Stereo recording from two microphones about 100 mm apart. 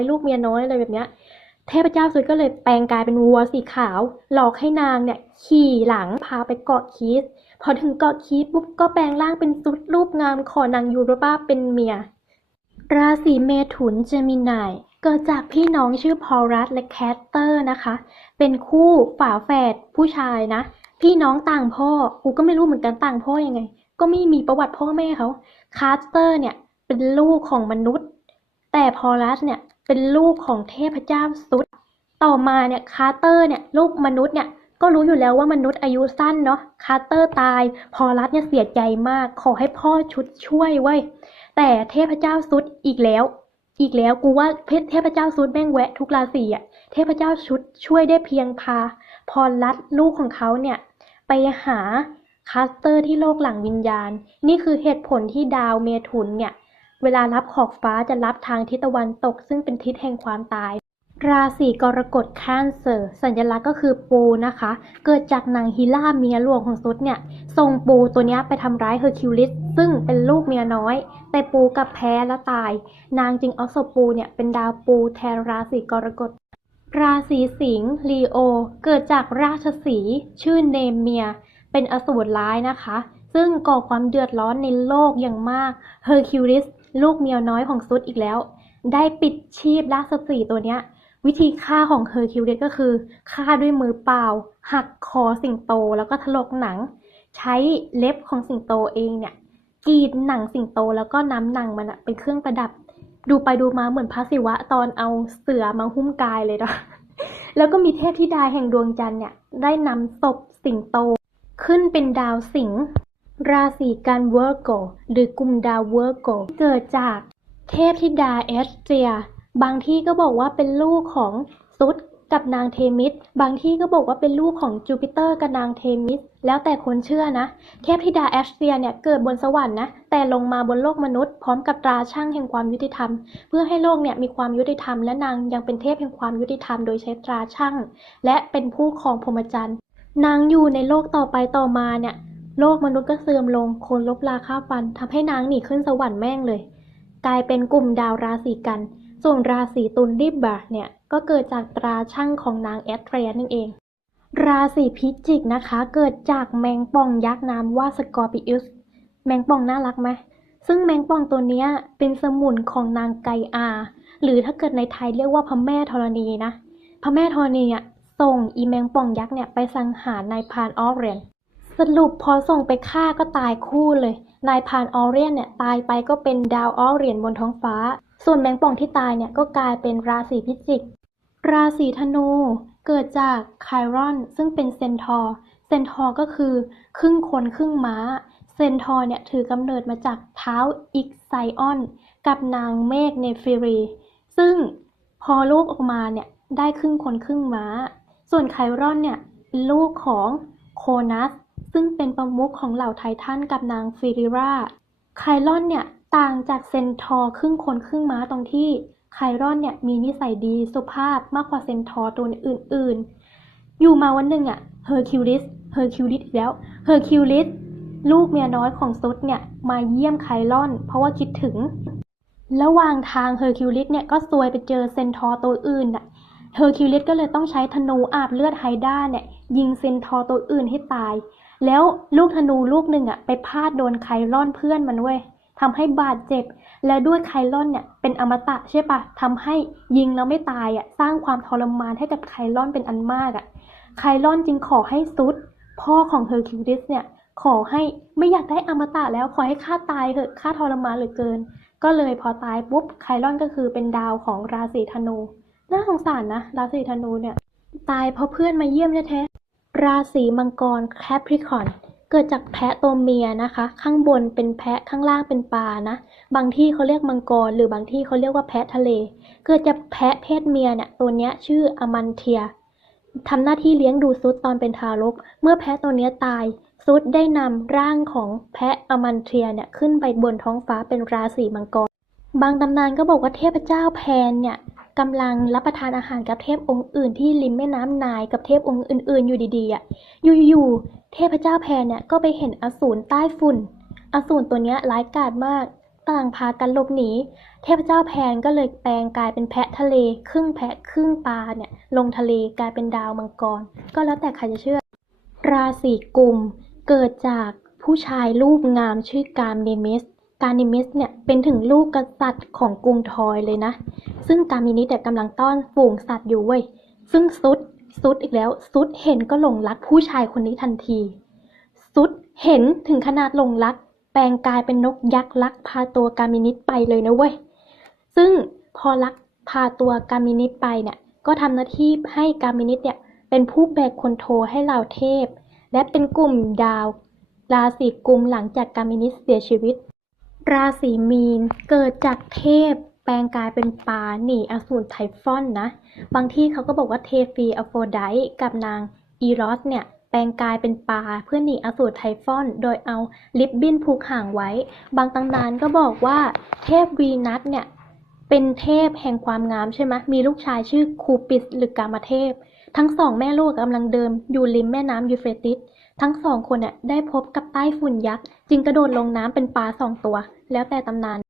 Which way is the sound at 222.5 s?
5° right (ahead or behind).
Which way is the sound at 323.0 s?
Centre (ahead or behind).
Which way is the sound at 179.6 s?
55° left (ahead or behind).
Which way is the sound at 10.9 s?
10° left (ahead or behind).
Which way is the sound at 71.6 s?
15° right (ahead or behind).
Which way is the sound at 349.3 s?
5° left (ahead or behind).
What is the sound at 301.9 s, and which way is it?
A child's voice, centre (ahead or behind).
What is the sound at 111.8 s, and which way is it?
A woman's voice, 5° right (ahead or behind).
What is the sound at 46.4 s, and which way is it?
A woman's voice, 5° right (ahead or behind).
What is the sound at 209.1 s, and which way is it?
A woman's voice, 15° right (ahead or behind).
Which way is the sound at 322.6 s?
15° left (ahead or behind).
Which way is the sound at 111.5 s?
15° right (ahead or behind).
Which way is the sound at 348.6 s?
5° left (ahead or behind).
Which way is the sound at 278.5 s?
Centre (ahead or behind).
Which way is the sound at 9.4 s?
5° right (ahead or behind).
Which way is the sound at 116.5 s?
20° right (ahead or behind).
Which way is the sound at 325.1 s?
5° left (ahead or behind).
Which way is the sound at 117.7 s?
10° right (ahead or behind).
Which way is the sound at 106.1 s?
25° right (ahead or behind).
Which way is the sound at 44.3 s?
Centre (ahead or behind).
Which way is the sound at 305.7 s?
5° right (ahead or behind).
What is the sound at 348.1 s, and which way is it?
A woman's voice, centre (ahead or behind).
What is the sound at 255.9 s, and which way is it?
A woman's voice, 5° right (ahead or behind).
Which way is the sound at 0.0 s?
5° right (ahead or behind).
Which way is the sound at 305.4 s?
Centre (ahead or behind).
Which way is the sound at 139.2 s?
Centre (ahead or behind).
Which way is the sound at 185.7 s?
10° right (ahead or behind).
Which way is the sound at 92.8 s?
15° right (ahead or behind).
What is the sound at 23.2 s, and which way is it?
A woman's voice, 5° right (ahead or behind).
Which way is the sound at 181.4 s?
10° right (ahead or behind).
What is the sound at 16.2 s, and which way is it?
A woman's voice, 5° right (ahead or behind).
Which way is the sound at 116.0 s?
Centre (ahead or behind).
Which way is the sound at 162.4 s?
5° right (ahead or behind).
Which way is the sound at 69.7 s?
10° right (ahead or behind).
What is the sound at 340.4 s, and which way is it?
A woman's voice, centre (ahead or behind).